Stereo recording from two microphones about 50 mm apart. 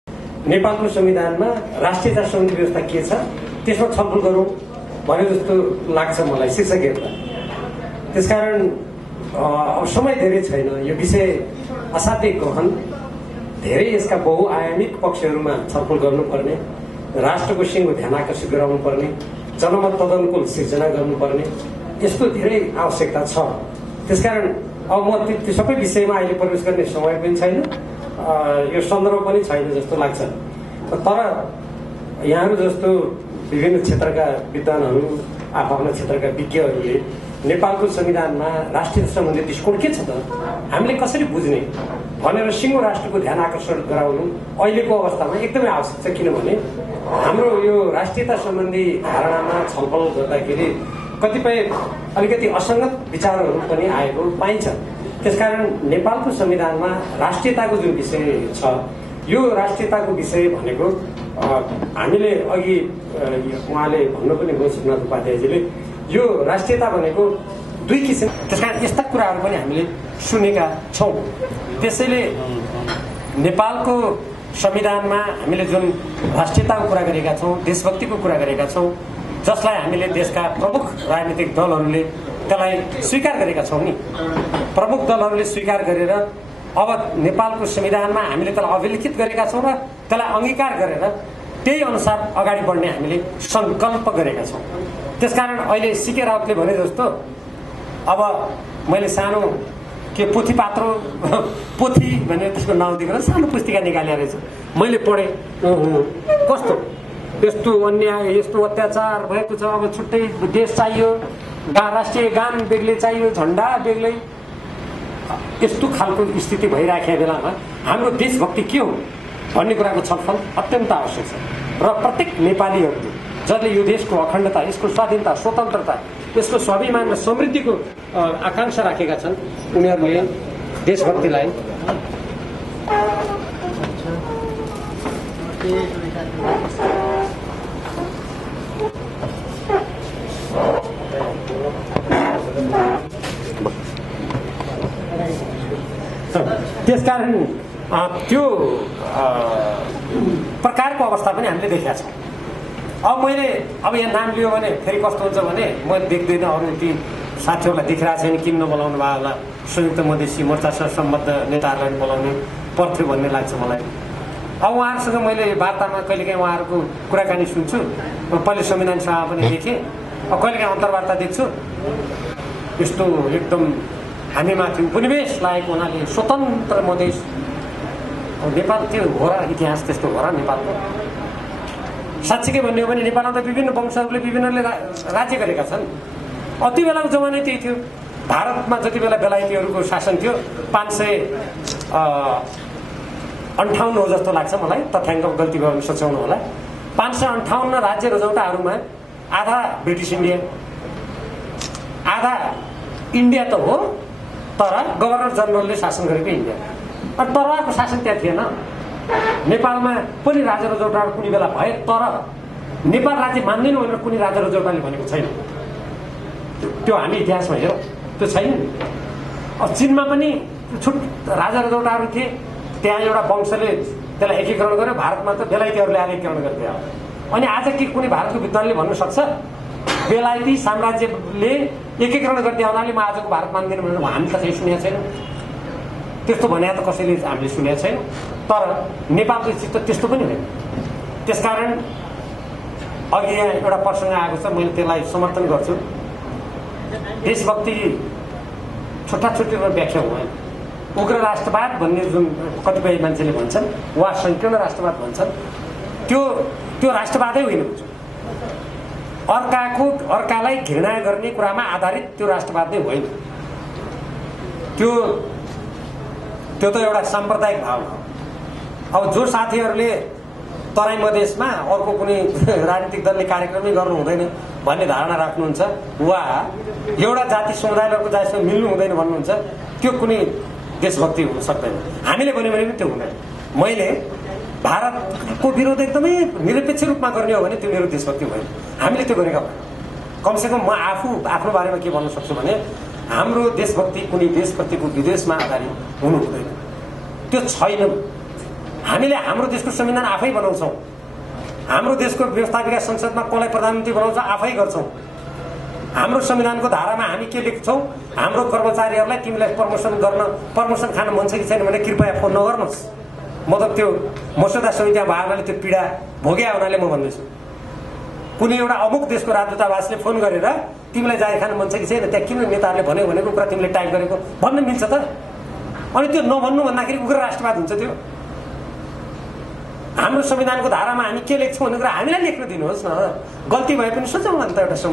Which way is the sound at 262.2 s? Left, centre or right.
Right.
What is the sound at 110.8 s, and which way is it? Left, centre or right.
A man's voice, centre.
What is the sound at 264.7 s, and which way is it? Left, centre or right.
A man's voice, centre.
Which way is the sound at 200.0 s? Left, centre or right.
Centre.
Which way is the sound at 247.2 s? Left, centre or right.
Centre.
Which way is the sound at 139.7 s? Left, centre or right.
Centre.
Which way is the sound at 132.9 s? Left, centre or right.
Centre.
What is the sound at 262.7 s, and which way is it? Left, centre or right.
Speech, centre.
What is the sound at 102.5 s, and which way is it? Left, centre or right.
A man's voice, centre.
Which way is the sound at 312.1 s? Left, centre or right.
Centre.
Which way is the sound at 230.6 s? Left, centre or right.
Centre.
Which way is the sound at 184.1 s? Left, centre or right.
Centre.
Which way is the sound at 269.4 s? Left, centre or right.
Centre.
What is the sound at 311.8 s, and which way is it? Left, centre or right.
A man's voice, centre.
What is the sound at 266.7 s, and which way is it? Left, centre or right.
A man's voice, centre.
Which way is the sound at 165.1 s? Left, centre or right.
Centre.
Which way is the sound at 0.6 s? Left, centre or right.
Centre.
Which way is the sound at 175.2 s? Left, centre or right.
Centre.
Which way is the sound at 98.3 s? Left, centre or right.
Centre.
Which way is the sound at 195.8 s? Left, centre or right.
Centre.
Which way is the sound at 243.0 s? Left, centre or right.
Centre.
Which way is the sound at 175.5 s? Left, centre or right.
Centre.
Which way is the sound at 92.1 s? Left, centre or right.
Centre.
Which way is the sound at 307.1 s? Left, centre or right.
Centre.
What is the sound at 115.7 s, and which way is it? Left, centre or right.
A man's voice, centre.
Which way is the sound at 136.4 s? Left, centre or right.
Centre.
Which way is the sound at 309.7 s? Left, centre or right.
Centre.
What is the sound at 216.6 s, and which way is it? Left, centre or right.
A man's voice, centre.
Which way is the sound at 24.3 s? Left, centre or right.
Centre.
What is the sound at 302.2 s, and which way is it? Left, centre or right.
A woman's voice, centre.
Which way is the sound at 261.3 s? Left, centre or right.
Centre.